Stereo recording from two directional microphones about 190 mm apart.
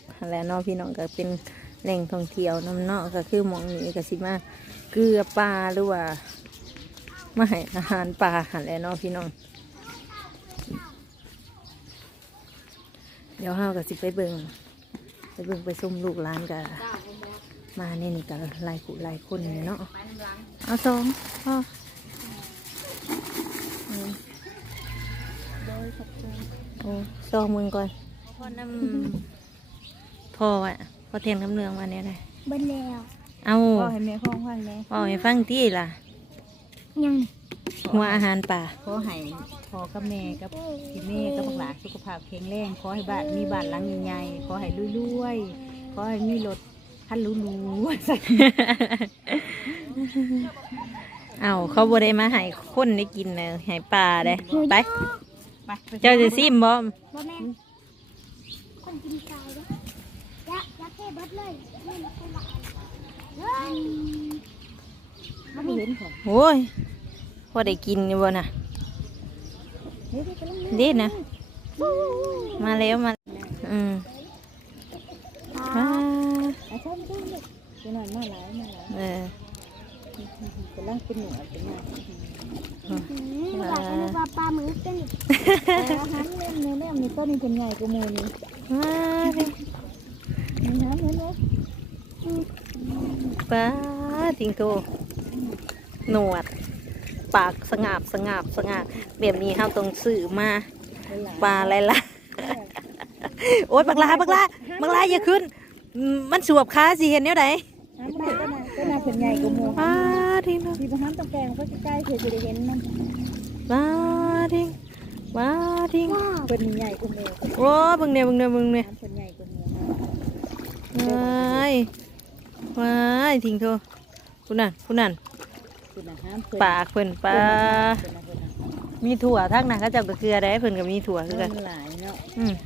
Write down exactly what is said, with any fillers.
แล้วเนาะพี่น้องก็เป็นแหล่งท่องเที่ยวน้ำเนาะก็คือหมองนี้ก็สิมาเกลือปลาหรือว่ามาให้อาหารปลาหันแล้วเนาะพี่น้องเดี๋ยวเฮาก็สิไปเบิ่งไปเบิ่งไปซุ่มลูกหลานกันมาเนี่ยนี่ก็หลายผู้หลายคนเนาะเอาสองพ่อโอ้ซองมึงก่อนพ่อน้ำพ่ออ่ะพ่อเทียนคำเนืองมาเนี่ยเลยเบิ้ลแล้วเอาพ่อให้แม่พ่อฟังเลยพ่อให้ฟังที่ล่ะยังหัวอาหารป่าขอให้พ่อกับแม่กับพี่แม่กับหลานสุขภาพแข็งแรงขอให้บ้านมีบ้านหลังใหญ่ๆขอให้รวยๆขอให้มีรถคันหรูๆเอาเขาบ่ได้มาให้คนได้กินเลยให้ปลาเลยไปเจ้าจะซิมบ่คนกินกายด้วยยะยะแค่เบิดเลยไม่เห็นค่ะโอ้ยพอได้กินอยู่บ่น่ะดีนะมาแล้วมาอืมอ่าเออจะล่างเป็นหนูเป็นหน้าปลาปลาหมึกตัวนี้อาหารเนื้อเนื้อแม่มีต้นนี้เป็นใหญ่กว่ามูนี่ว้าวนี่น้ำเห็นไหมปลาจิงโตหนวดปากสงบสงบสงบแบบนี้เขาต้องซื้อมาปลาอะไรล่ะโอ๊ยบักลาบักลาบักลาอย่าขึ้นมันสวบขาสิเห็นเนี้ยไหนก็น่าเป็นใหญ่กว่าหมูป้าทิ้งที่บ้านตะแกรงเขาจะใกล้เพื่อจะได้เห็นมันป้าทิ้งป้าทิ้งเป็นใหญ่กว่าหมูโอ้บึงเนี่ยบึงเนี่ยบึงเนี่ยเป็นใหญ่กว่าหมูว้ายว้ายทิ้งเถอะคุณนั่นคุณนั่นปากเพิ่นปลามีถั่วทั้งนั้นเขาจับกระเกลือได้เพิ่นกับมีถั่วคือกันหลายเนาะ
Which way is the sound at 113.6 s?
Centre (ahead or behind).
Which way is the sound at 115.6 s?
20° right (ahead or behind).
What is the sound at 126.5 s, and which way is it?
Speech, 5° right (ahead or behind).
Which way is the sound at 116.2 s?
35° right (ahead or behind).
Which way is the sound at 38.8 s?
15° right (ahead or behind).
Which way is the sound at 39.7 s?
Centre (ahead or behind).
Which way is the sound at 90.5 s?
40° left (ahead or behind).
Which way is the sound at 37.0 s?
Centre (ahead or behind).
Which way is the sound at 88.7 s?
10° right (ahead or behind).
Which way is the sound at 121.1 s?
5° right (ahead or behind).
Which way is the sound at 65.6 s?
Centre (ahead or behind).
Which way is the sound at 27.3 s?
15° left (ahead or behind).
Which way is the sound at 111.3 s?
45° right (ahead or behind).